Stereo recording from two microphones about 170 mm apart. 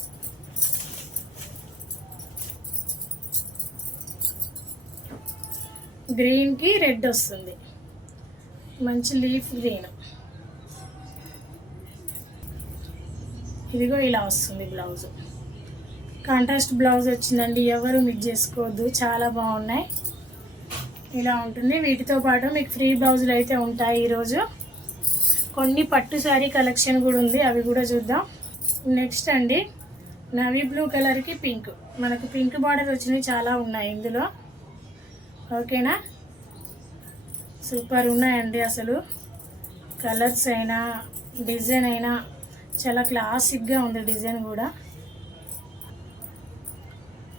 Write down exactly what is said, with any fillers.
గ్రీన్కి రెడ్ వస్తుంది, మంచి లీఫ్ గ్రీన్. ఇదిగో ఇలా వస్తుంది బ్లౌజ్. కాంట్రాస్ట్ బ్లౌజ్ వచ్చిందండి, ఎవరు మిక్స్ చేసుకోవద్దు, చాలా బాగున్నాయి. ఇలా ఉంటుంది. వీటితో పాటు మీకు ఫ్రీ బ్లౌజులు అయితే ఉంటాయి. ఈరోజు కొన్ని పట్టు శారీ కలెక్షన్ కూడా ఉంది, అవి కూడా చూద్దాం. నెక్స్ట్ అండి, నవీ బ్లూ కలర్కి పింక్. మనకు పింక్ బార్డర్ వచ్చినవి చాలా ఉన్నాయి ఇందులో. ఓకేనా, సూపర్ ఉన్నాయండి. అసలు కలర్స్ అయినా డిజైన్ అయినా చాలా క్లాసిక్గా ఉంది డిజైన్ కూడా.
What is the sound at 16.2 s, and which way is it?
A woman's voice, 20° right (ahead or behind).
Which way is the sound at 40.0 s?
15° right (ahead or behind).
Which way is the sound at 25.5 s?
Centre (ahead or behind).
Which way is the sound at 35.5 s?
15° right (ahead or behind).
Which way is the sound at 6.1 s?
15° right (ahead or behind).